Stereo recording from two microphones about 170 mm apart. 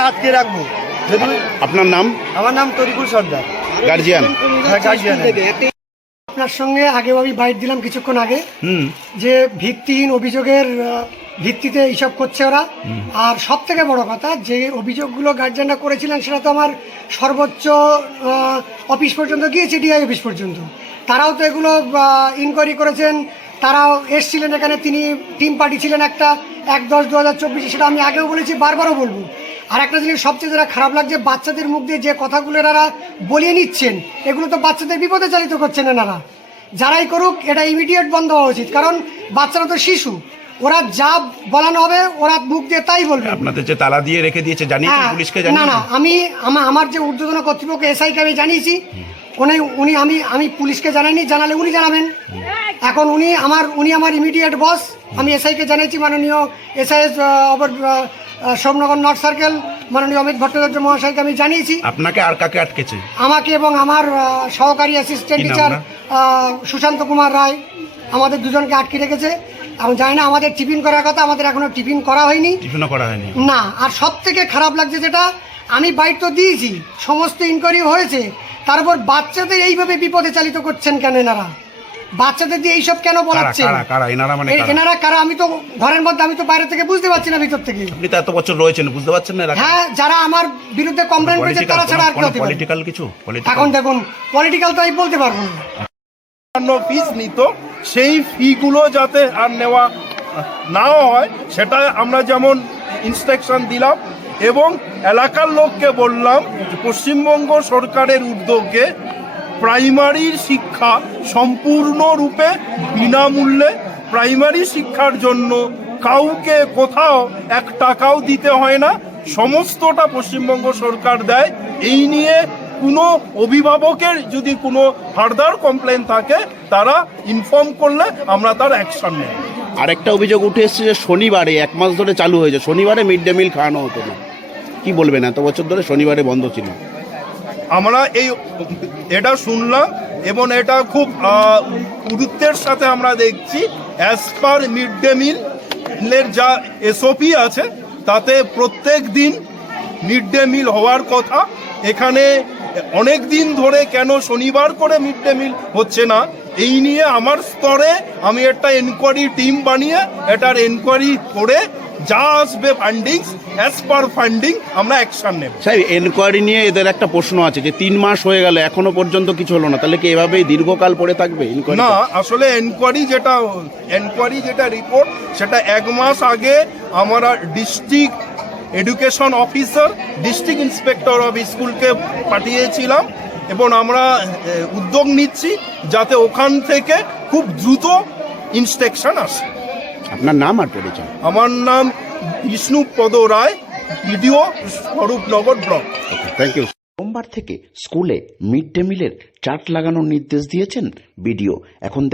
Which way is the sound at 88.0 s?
Centre (ahead or behind).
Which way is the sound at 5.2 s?
90° right.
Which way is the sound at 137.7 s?
5° right (ahead or behind).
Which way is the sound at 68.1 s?
25° right (ahead or behind).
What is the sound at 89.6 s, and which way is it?
Speech, 20° right (ahead or behind).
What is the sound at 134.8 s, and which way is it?
Speech, centre (ahead or behind).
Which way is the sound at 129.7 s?
Centre (ahead or behind).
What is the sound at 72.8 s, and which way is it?
A man's voice, centre (ahead or behind).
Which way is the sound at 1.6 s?
5° right (ahead or behind).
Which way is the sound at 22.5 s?
15° right (ahead or behind).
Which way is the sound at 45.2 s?
Centre (ahead or behind).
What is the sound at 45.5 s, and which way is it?
A man's voice, 20° right (ahead or behind).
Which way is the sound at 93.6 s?
25° right (ahead or behind).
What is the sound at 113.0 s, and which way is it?
A man's voice, 10° right (ahead or behind).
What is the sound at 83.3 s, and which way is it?
Speech, 5° left (ahead or behind).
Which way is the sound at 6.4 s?
10° right (ahead or behind).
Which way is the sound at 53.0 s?
20° right (ahead or behind).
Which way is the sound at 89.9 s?
20° right (ahead or behind).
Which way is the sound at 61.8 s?
Centre (ahead or behind).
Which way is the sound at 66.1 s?
20° right (ahead or behind).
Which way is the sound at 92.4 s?
Centre (ahead or behind).